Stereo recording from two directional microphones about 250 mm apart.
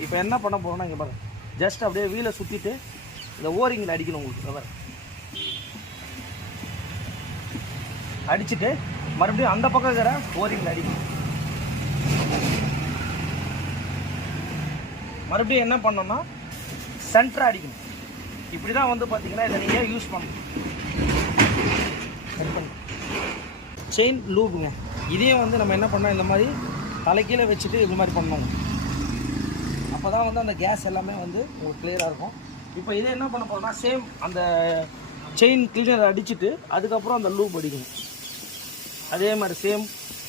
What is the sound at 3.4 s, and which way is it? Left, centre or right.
Speech, centre.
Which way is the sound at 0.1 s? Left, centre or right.
Centre.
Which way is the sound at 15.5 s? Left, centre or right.
Left.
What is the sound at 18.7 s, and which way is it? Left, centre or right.
Speech, centre.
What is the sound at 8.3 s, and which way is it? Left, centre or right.
Speech, centre.